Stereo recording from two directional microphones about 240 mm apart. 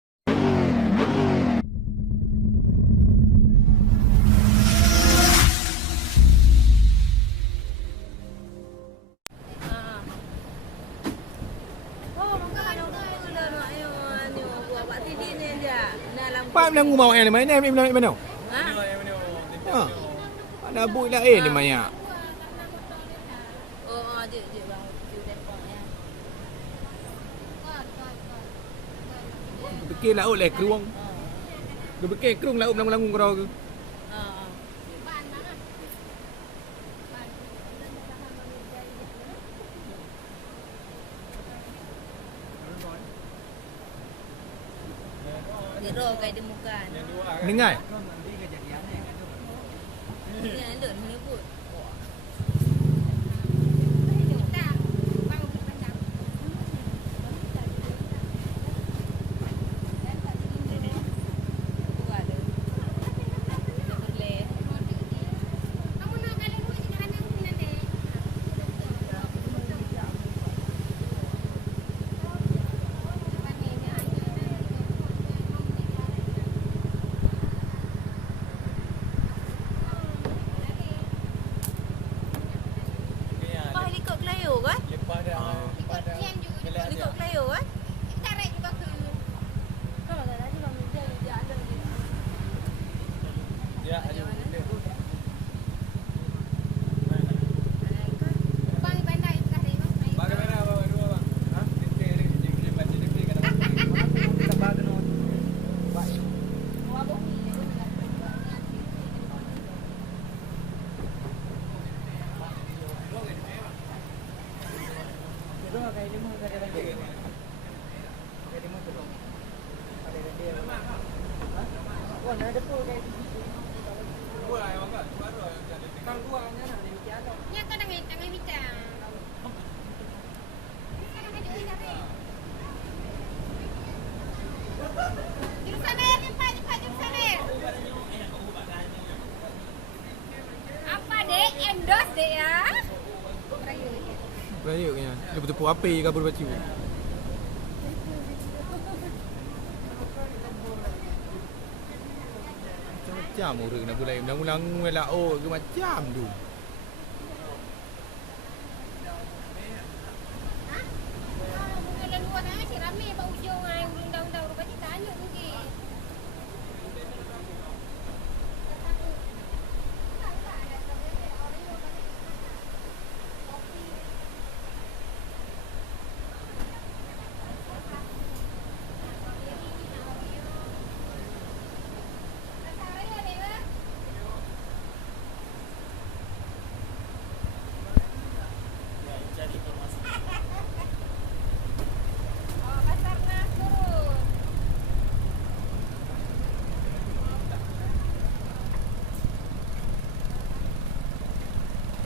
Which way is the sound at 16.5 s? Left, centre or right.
Centre.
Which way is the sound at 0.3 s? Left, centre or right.
Centre.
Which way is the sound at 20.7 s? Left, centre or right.
Right.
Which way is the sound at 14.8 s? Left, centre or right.
Right.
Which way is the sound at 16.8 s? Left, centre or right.
Right.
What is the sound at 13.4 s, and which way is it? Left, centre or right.
Vehicle, right.